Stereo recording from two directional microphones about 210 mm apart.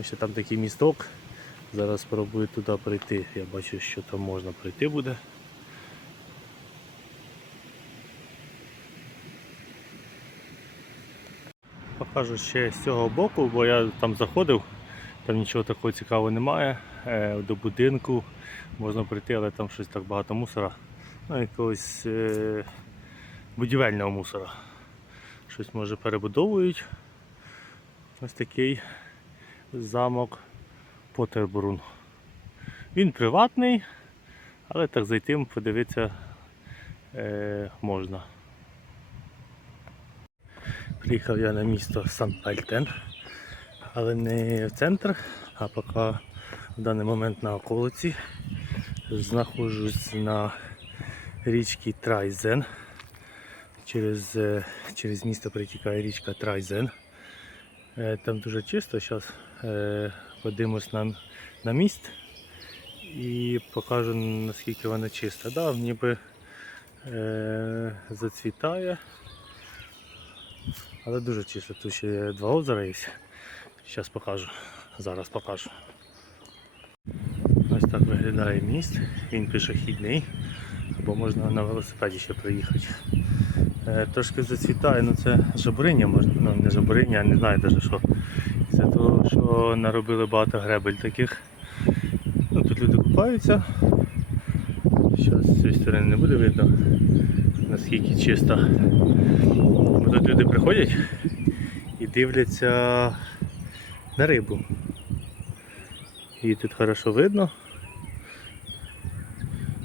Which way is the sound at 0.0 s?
15° left (ahead or behind).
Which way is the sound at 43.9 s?
10° left (ahead or behind).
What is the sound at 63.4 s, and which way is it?
Speech, 10° left (ahead or behind).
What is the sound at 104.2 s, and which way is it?
Insect, 15° left (ahead or behind).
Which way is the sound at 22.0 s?
10° left (ahead or behind).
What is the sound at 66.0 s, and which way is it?
Speech, centre (ahead or behind).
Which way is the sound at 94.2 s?
5° left (ahead or behind).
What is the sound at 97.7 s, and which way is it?
Speech, 5° right (ahead or behind).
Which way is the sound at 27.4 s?
10° left (ahead or behind).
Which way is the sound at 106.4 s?
10° left (ahead or behind).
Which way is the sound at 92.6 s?
10° left (ahead or behind).